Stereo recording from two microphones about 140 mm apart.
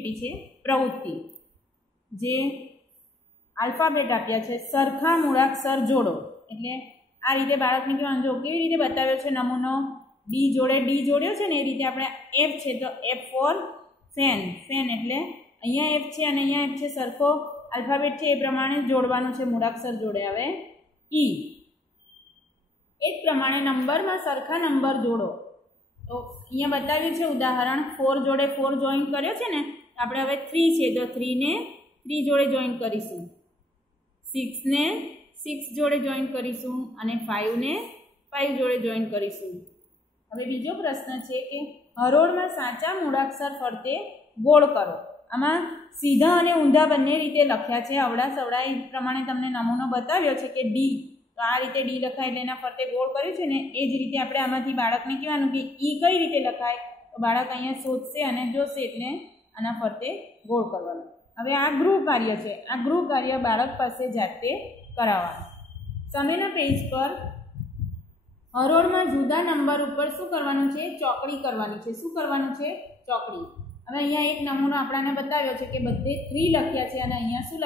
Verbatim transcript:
છે પ્રવૃત્તિ જે આલ્ફાબેટ આપ્યા છે સરખા મૂળાક્ષર જોડો એટલે આ રીતે બાળકને કહેવાનું જો કેવી રીતે બતાવ્યો છે નમૂનો ડી જોડે ડી જોડ્યો છે ને એ રીતે આપણે એફ છે તો એફ ફોર ફેન ફેન એટલે અહીંયા એફ છે અને અહીંયા એફ છે સરખો આલ્ફાબેટ છે એ પ્રમાણે જોડવાનું છે મૂળાક્ષર જોડે આવે ઈ એ જ પ્રમાણે નંબરમાં સરખા નંબર જોડો તો અહીંયા બતાવ્યું છે ઉદાહરણ ફોર જોડે ફોર જોઈન કર્યો છે ને આપણે હવે થ્રી છે તો થ્રીને થ્રી જોડે જોઈન કરીશું સિક્સને સિક્સ જોડે જોઈન કરીશું અને ફાઇવને ફાઇવ જોડે જોઈન કરીશું હવે બીજો પ્રશ્ન છે કે હરોળમાં સાચા મૂળાક્ષર ફરતે ગોળ કરો આમાં સીધા અને ઊંધા બંને રીતે લખ્યા છે અવડા સવડા એ પ્રમાણે તમને નમૂનો બતાવ્યો છે કે ડી તો આ રીતે ડી લખાય એટલે એના ફરતે ગોળ કર્યું છે ને એ જ રીતે આપણે આમાંથી બાળકને કહેવાનું કે ઈ કઈ રીતે લખાય તો બાળક અહીંયા શોધશે અને જોશે એટલે આના ફરતે ગોળ કરવાનું હવે આ ગૃહ કાર્ય છે આ ગૃહ કાર્ય બાળક પાસે જાતે કરાવવાનું સામેના પેજ પર હરોળમાં જુદા નંબર ઉપર શું કરવાનું છે ચોકડી કરવાની છે શું કરવાનું છે ચોકડી હવે અહીંયા એક નમૂનો આપણાને બતાવ્યો છે કે બધે થ્રી લખ્યા છે અને અહીંયા શું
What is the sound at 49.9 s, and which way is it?
A woman's voice, 20° left (ahead or behind).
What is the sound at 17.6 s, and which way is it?
A woman's voice, 15° left (ahead or behind).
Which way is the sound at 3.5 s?
20° left (ahead or behind).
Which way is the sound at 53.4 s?
15° left (ahead or behind).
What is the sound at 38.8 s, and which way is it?
A man's voice, 5° left (ahead or behind).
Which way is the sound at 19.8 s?
25° left (ahead or behind).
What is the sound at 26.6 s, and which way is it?
A woman's voice, 20° left (ahead or behind).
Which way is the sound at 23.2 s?
20° left (ahead or behind).